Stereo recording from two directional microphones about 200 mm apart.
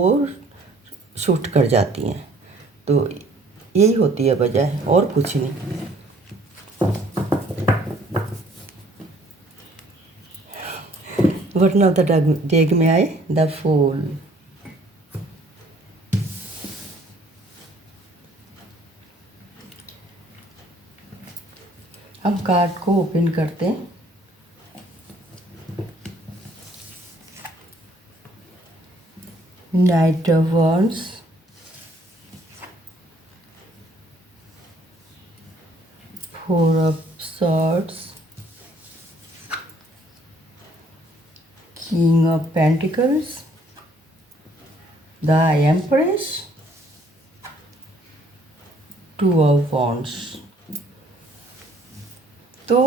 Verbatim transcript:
वो शूट कर जाती हैं। तो यही होती है वजह, और कुछ नहीं। बटन ऑफ द डेग में आए द फूल। हम कार्ड को ओपन करते हैं। Night of wands, four of swords, king of pentacles, the empress, two of wands. तो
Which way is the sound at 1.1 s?
35° right (ahead or behind).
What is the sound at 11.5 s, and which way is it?
Speech, 35° right (ahead or behind).